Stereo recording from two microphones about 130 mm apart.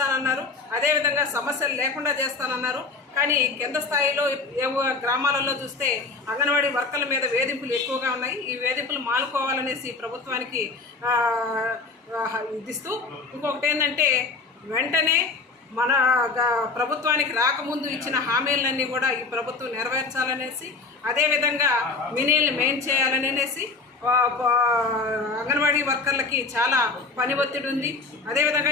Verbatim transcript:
అన్నారు, అదేవిధంగా సమస్యలు లేకుండా చేస్తానన్నారు. కానీ కింద స్థాయిలో గ్రామాలలో చూస్తే అంగన్వాడీ వర్కర్ల మీద వేధింపులు ఎక్కువగా ఉన్నాయి. ఈ వేధింపులు మానుకోవాలనేసి ప్రభుత్వానికి విధిస్తూ, ఇంకొకటి ఏంటంటే వెంటనే మన ప్రభుత్వానికి రాకముందు ఇచ్చిన హామీలన్నీ కూడా ఈ ప్రభుత్వం నెరవేర్చాలనేసి, అదేవిధంగా మినీలు మెయిన్ చేయాలనేసి, అంగన్వాడీ వర్కర్లకి చాలా పని ఒత్తిడి ఉంది. అదేవిధంగా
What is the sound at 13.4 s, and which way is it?
A woman's voice, 20° right (ahead or behind).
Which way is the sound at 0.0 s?
20° right (ahead or behind).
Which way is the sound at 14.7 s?
20° right (ahead or behind).